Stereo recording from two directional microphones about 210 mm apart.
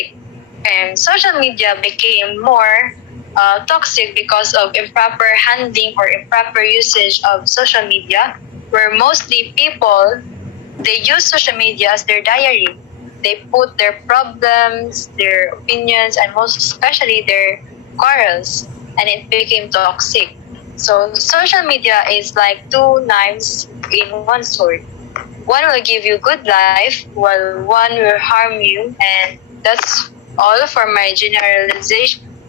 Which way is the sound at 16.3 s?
45° left (ahead or behind).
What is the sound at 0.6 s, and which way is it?
A woman's voice, 40° left (ahead or behind).